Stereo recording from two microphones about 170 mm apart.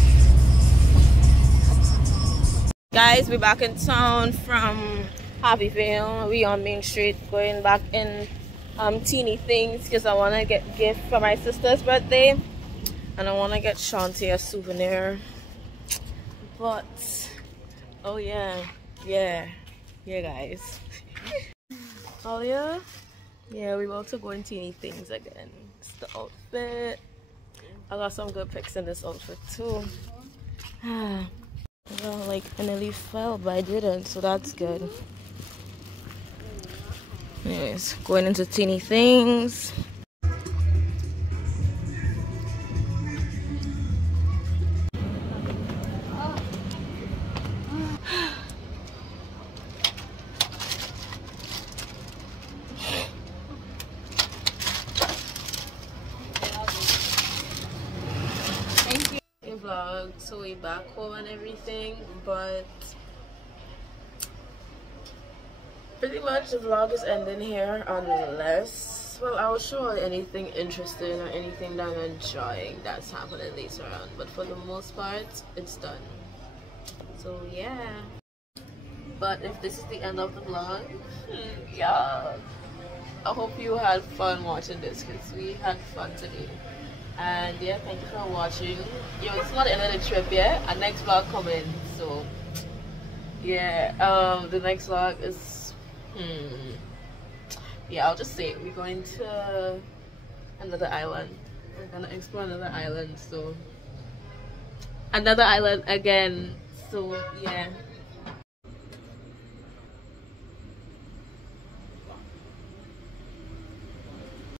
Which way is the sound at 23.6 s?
5° left (ahead or behind).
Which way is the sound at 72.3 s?
5° left (ahead or behind).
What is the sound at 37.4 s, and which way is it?
Speech, 25° right (ahead or behind).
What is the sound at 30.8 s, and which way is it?
Speech, 20° left (ahead or behind).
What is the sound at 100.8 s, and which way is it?
A man's voice, centre (ahead or behind).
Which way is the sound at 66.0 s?
5° left (ahead or behind).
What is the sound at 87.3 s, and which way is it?
Speech, 5° left (ahead or behind).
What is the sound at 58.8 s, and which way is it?
Music, centre (ahead or behind).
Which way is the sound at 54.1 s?
25° left (ahead or behind).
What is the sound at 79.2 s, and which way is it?
Speech, 5° left (ahead or behind).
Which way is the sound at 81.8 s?
5° left (ahead or behind).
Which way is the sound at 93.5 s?
10° left (ahead or behind).